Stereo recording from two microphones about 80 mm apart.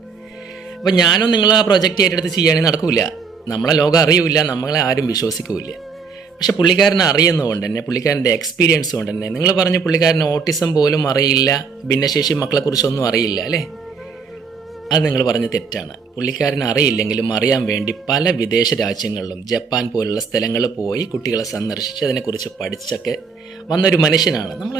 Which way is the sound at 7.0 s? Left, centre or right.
Left.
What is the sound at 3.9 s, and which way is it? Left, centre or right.
Speech, left.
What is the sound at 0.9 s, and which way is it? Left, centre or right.
A man's voice, left.